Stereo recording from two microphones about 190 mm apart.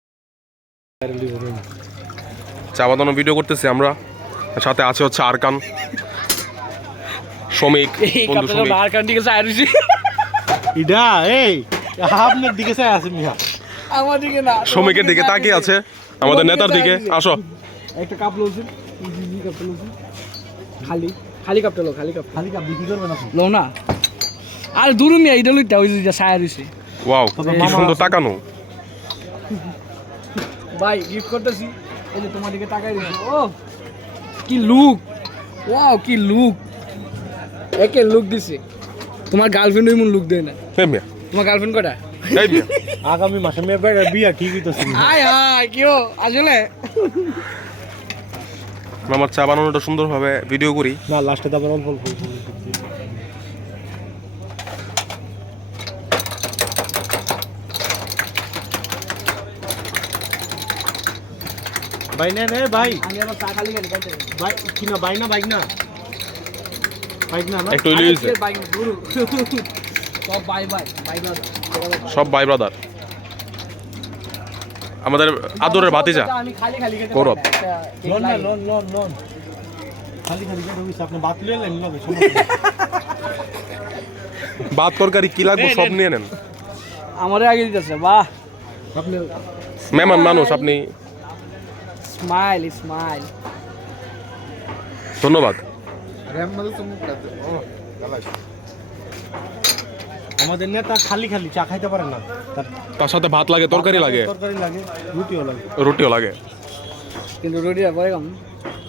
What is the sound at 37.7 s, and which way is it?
Speech, 10° left (ahead or behind).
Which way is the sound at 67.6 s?
30° left (ahead or behind).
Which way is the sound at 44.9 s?
65° left (ahead or behind).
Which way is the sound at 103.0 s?
30° right (ahead or behind).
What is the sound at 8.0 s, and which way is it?
Speech, 50° left (ahead or behind).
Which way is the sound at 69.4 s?
60° left (ahead or behind).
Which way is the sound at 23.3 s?
45° left (ahead or behind).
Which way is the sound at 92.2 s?
10° left (ahead or behind).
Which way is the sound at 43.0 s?
25° right (ahead or behind).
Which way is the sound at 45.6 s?
45° left (ahead or behind).